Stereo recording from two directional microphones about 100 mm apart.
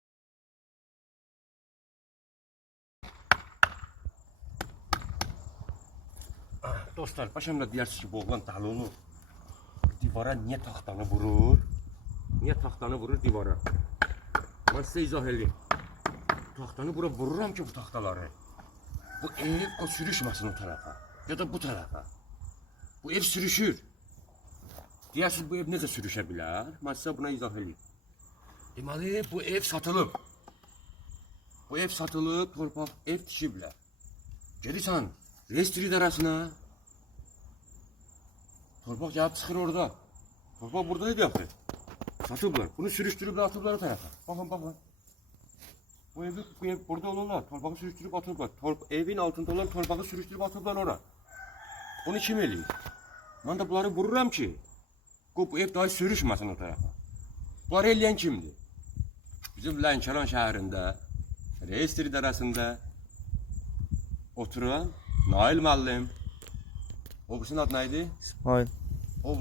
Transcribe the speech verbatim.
Dostlar, başımda deyərsiniz ki, bu oğlan dalonu divara niye taxtanı vurur? Niye taxtanı vurur divara? Ben size izah edeyim. Taxtanı bura vururam ki bu taxtaları. Bu ev o sürüşməsin o tarafa ya da bu tarafa. Bu ev sürüşür. Deyərsiniz bu ev necə sürüşə bilər? Ben size buna izah edeyim. Deməli bu ev satılıb. Bu ev satılıb, torpaq ev tikiblər. Gelirsən restri idarəsinə. Torpaq gəlib çıxır orada. Torpaq buradaydı yaxı. Satıblar. Bunu sürüştürüblər, atıblar o tarafa. Baxın, baxın. Bu evi, bu ev burada olanlar torpağı sürüştürüb atıblar. Torp evin altında olan torpağı sürüştürüb atıblar ora. Bunu kim eləyir? Mən də bunları vururam ki, bu ev daha sürüşməsin o tarafa. Bunları eləyən kimdir? Bizim Lənkəran şəhərində, Reestr idarəsində oturan Nail müəllim. O birisinin adı neydi? İsmail.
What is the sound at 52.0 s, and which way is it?
Speech, 10° left (ahead or behind).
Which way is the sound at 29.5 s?
25° left (ahead or behind).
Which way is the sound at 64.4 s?
30° left (ahead or behind).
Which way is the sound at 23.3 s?
40° left (ahead or behind).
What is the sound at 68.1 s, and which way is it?
Speech, 20° left (ahead or behind).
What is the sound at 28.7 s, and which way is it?
Speech, 10° left (ahead or behind).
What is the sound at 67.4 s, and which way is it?
Speech, 35° left (ahead or behind).